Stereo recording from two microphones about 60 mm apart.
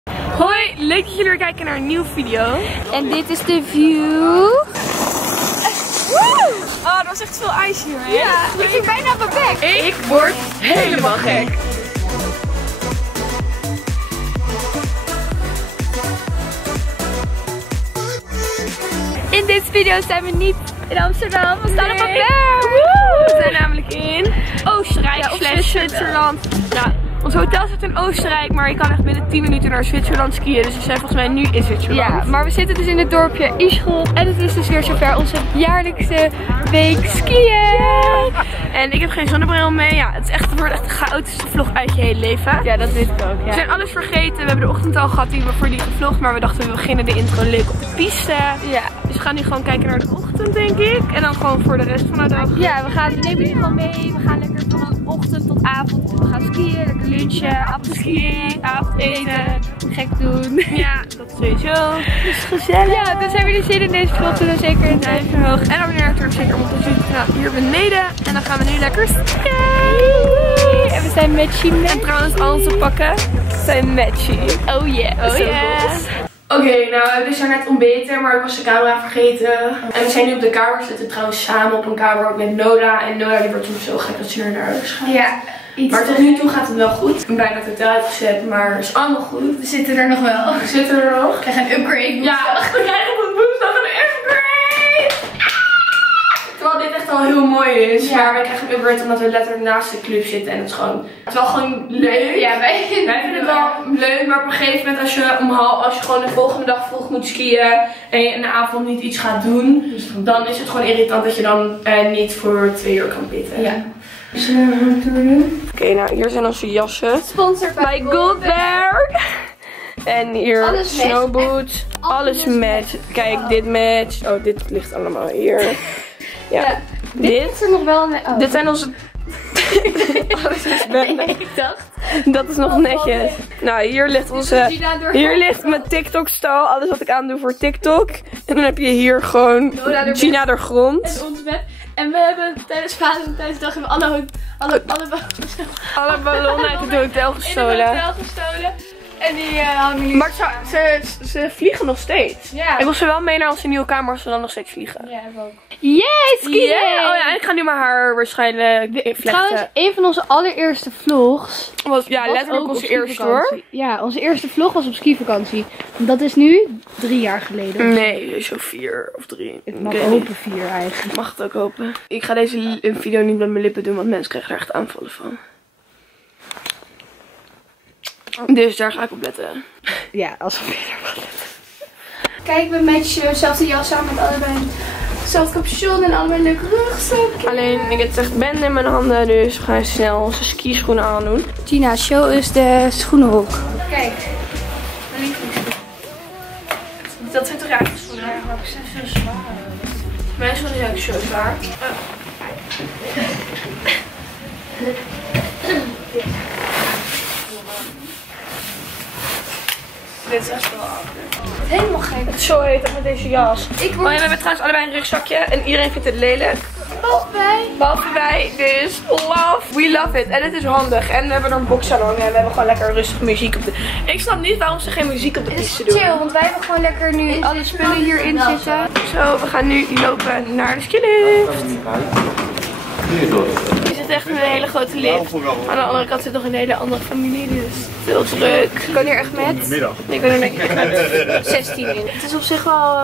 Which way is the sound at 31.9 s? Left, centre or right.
Centre.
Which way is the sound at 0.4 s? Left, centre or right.
Centre.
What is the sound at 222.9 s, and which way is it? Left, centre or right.
Speech, centre.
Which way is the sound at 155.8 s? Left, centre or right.
Centre.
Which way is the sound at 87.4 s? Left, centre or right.
Centre.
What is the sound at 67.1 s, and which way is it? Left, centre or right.
Speech, centre.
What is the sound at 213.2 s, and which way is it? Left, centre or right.
A woman's voice, centre.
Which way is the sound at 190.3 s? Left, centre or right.
Left.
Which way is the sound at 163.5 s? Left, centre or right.
Left.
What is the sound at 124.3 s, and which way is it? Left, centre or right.
Speech, left.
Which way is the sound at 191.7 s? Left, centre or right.
Centre.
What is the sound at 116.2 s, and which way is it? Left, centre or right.
A woman's voice, centre.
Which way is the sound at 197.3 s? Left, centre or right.
Centre.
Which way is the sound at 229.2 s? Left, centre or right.
Centre.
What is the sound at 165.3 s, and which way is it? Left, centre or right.
A woman's voice, left.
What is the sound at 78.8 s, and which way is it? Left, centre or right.
Speech, centre.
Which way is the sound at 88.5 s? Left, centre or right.
Centre.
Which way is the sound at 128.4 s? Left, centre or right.
Centre.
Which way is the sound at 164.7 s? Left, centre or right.
Left.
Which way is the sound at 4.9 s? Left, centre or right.
Left.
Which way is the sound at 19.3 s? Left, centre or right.
Centre.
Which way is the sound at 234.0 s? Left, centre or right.
Centre.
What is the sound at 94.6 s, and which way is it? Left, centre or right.
Dog, centre.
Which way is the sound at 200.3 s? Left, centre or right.
Centre.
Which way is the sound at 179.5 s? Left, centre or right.
Centre.